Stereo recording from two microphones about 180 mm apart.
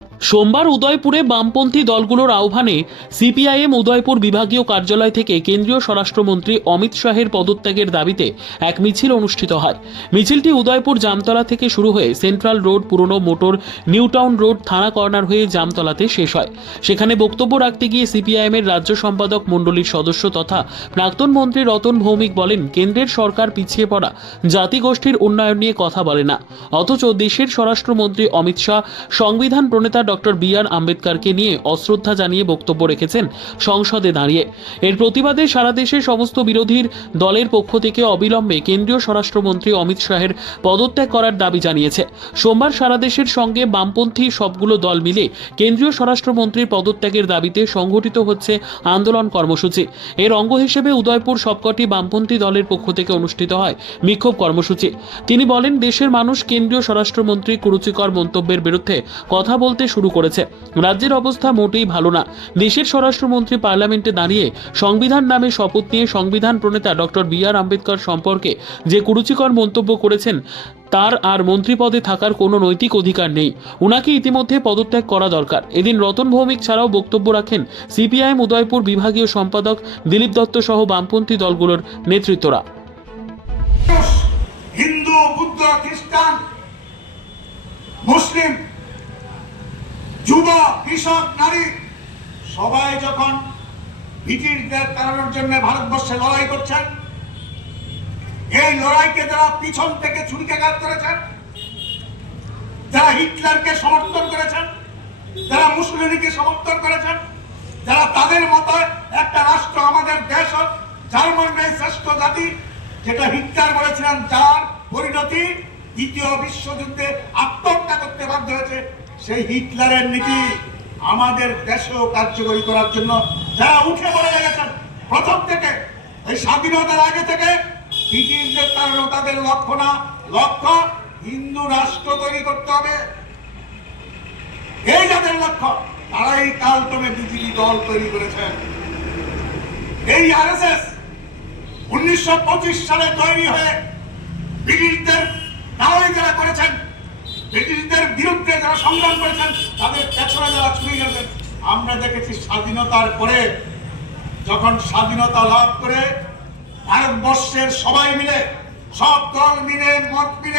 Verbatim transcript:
সোমবার উদয়পুরে বামপন্থী দলগুলোর আহ্বানে সিপিআইএম উদয়পুর বিভাগীয় কার্যালয় থেকে কেন্দ্রীয় স্বরাষ্ট্রমন্ত্রী অমিত শাহের পদত্যাগের দাবিতে এক মিছিল অনুষ্ঠিত হয়। মিছিলটি উদয়পুর জামতলা থেকে শুরু হয়ে সেন্ট্রাল রোড, পুরনো মোটর, নিউ টাউন রোড, থানা কর্নার হয়ে জামতলাতে শেষ হয়। সেখানে বক্তব্য রাখতে গিয়ে সিপিআইএম এর রাজ্য সম্পাদক মণ্ডলীর সদস্য তথা প্রাক্তন মন্ত্রী রতন ভৌমিক বলেন, কেন্দ্রের সরকার পিছিয়ে পড়া জাতিগোষ্ঠীর উন্নয়ন নিয়ে কথা বলে না, অথচ দেশের স্বরাষ্ট্রমন্ত্রী অমিত শাহ সংবিধান প্রণেতা ডক্টর বি আর আম্বেদকরকে নিয়ে অশ্রদ্ধা জানিয়ে বক্তব্য রেখেছেন সংসদে দাঁড়িয়ে। এর প্রতিবাদে সারা দেশে সমস্ত বিরোধীর দলের পক্ষ থেকে অবিলম্বে কেন্দ্রীয় স্বরাষ্ট্রমন্ত্রী অমিত শাহের পদত্যাগ করার দাবি জানিয়েছে। সোমবার সারা দেশের সঙ্গে বামপন্থী সবগুলো দল মিলে কেন্দ্রীয় স্বরাষ্ট্রমন্ত্রীর পদত্যাগের দাবিতে সংগঠিত হচ্ছে আন্দোলন কর্মসূচি। এর অঙ্গ হিসেবে উদয়পুর সবকটি বামপন্থী দলের পক্ষ থেকে অনুষ্ঠিত হয় বিক্ষোভ কর্মসূচি। তিনি বলেন, দেশের মানুষ কেন্দ্রীয় স্বরাষ্ট্রমন্ত্রী কুরুচিকর মন্তব্যের বিরুদ্ধে কথা বলতে শুরু করেছে। রাজ্যের অবস্থা মোটেই ভালো না। দেশের স্বরাষ্ট্রমন্ত্রী পার্লামেন্টে দাঁড়িয়ে সংবিধান নামে শপথ নিয়ে সংবিধান প্রণেতা ডক্টর বি আর আম্বেদকর সম্পর্কে যে কুরুচিকর মন্তব্য করেছেন, তার আর মন্ত্রী পদে থাকার কোনো নৈতিক অধিকার নেই। উনাকে ইতিমধ্যে পদত্যাগ করা দরকার। এদিন রতন ভৌমিক ছাড়াও বক্তব্য রাখেন সিপিআইএম উদয়পুর বিভাগীয় সম্পাদক দিলীপ দত্ত সহ বামপন্থী দলগুলোর নেতৃত্বরা। হিন্দু, বুদ্ধ, খ্রিস্টান, মুসলিম, যুবক, কৃষক, নারী সবাই যখন ব্রিটিশদের তাড়ানোর জন্য ভারতবর্ষে লড়াই করছেন, এই লড়াইকে যারা পিছন থেকে ছুরিকাঘাত করেছেন, যারা হিটলারকে সমর্থন করেছেন, যারা মুসলিমকে সমর্থন করেছেন, যারা তাদের মতো একটা রাষ্ট্র আমাদের দেশ জার্মানের শ্রেষ্ঠ জাতি, যেটা হিটলার বলেছিলেন, যার পরিণতি দ্বিতীয় বিশ্বযুদ্ধে আত্মহত্যা করতে বাধ্য হয়েছে, সেই হিটলারের নীতি আমাদের দেশেও কার্যকরী করার জন্য যারা উঠে পড়ে লেগেছেন প্রথম থেকে, এই স্বাধীনতার আগে থেকে, ব্রিটিশদের তাড়ানো তাদের লক্ষ্য না, লক্ষ্য হিন্দু রাষ্ট্র তৈরি করতে হবে, এই যাদের লক্ষ্য, তারাই কালক্রমে বিজেপি দল তৈরি করেছেন। এই আর এস এস উনিশশো পঁচিশ সালে তৈরি হয়ে ব্রিটিশদের দালালি যারা করেছেন, ব্রিটিশদের বিরুদ্ধে যারা সংগ্রাম করেছেন, তাদের পেছনে যারা ছুটে গেছেন, আমরা দেখেছি স্বাধীনতার পরে যখন স্বাধীনতা লাভ করে ভারতবর্ষের সবাই মিলে, সব দল মিলে, মত মিলে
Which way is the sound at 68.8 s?
25° right (ahead or behind).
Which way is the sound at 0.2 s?
25° right (ahead or behind).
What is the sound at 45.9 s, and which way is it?
Speech, 20° right (ahead or behind).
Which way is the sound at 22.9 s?
25° right (ahead or behind).